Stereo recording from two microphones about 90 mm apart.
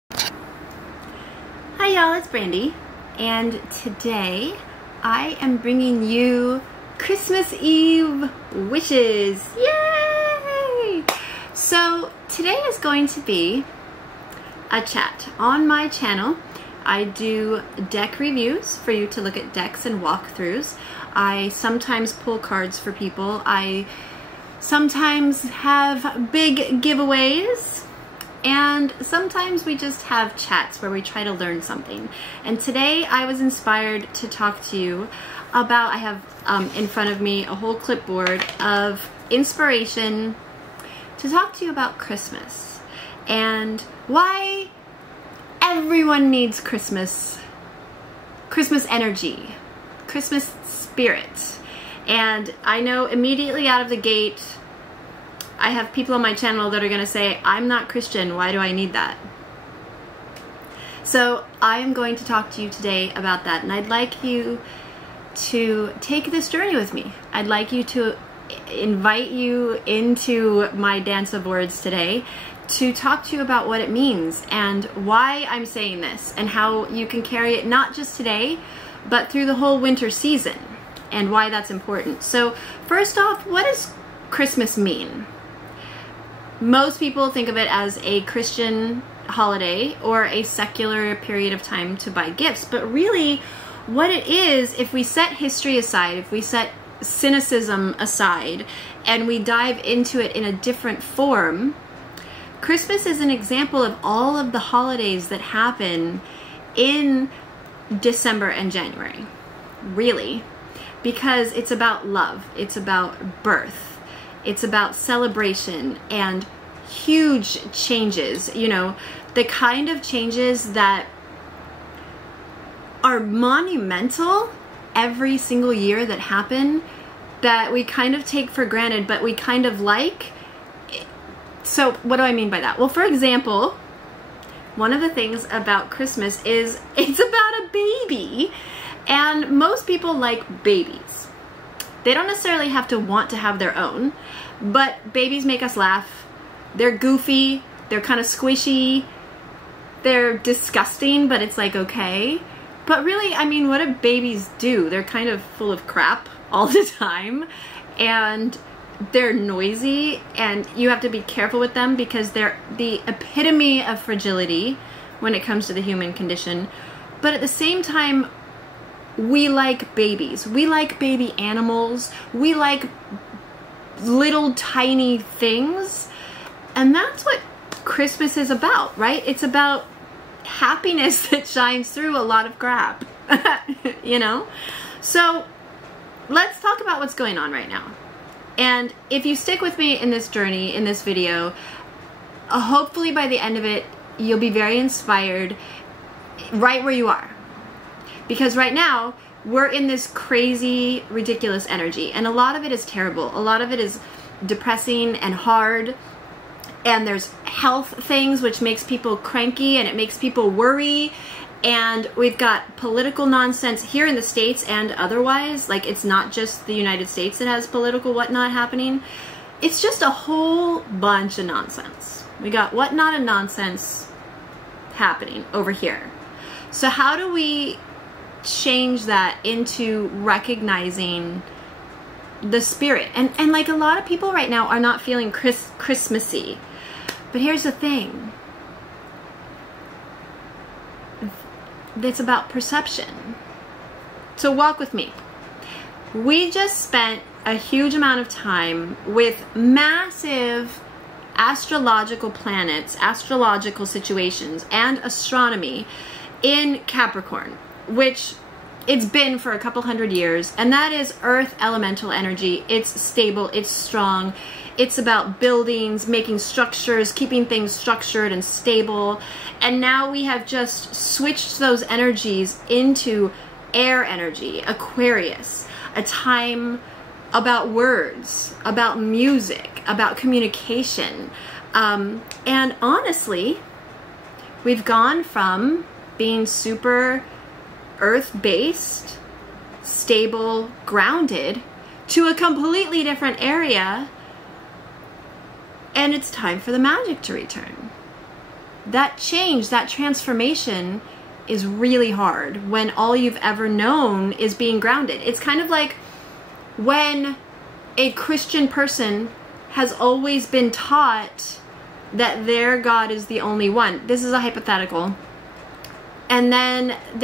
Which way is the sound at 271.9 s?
15° left (ahead or behind).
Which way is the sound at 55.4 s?
15° left (ahead or behind).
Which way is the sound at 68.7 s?
15° left (ahead or behind).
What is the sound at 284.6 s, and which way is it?
A woman's voice, 10° left (ahead or behind).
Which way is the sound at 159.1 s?
15° left (ahead or behind).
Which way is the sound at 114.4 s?
15° left (ahead or behind).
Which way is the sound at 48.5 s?
15° left (ahead or behind).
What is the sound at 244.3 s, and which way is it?
A woman's voice, 10° left (ahead or behind).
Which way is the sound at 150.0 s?
15° left (ahead or behind).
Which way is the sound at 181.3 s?
10° left (ahead or behind).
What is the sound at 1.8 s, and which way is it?
A woman's voice, 15° left (ahead or behind).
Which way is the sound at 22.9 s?
15° left (ahead or behind).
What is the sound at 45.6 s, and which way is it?
Speech, 15° left (ahead or behind).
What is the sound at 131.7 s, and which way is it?
A woman's voice, 10° left (ahead or behind).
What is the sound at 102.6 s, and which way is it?
A woman's voice, 15° left (ahead or behind).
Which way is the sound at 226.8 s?
10° left (ahead or behind).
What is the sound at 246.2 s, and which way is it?
A woman's voice, 10° left (ahead or behind).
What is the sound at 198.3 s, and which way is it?
A woman's voice, 10° left (ahead or behind).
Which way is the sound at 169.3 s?
15° left (ahead or behind).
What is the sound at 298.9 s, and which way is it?
Speech, 10° left (ahead or behind).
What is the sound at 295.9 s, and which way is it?
Speech, 10° left (ahead or behind).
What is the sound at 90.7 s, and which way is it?
A woman's voice, 15° left (ahead or behind).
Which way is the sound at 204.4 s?
15° left (ahead or behind).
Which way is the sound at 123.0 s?
10° left (ahead or behind).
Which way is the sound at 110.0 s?
10° left (ahead or behind).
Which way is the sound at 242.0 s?
10° left (ahead or behind).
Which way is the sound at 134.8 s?
15° left (ahead or behind).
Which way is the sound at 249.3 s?
10° left (ahead or behind).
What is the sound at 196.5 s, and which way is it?
A woman's voice, 10° left (ahead or behind).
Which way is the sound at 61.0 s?
15° left (ahead or behind).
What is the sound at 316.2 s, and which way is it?
Speech, 15° left (ahead or behind).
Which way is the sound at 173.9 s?
10° left (ahead or behind).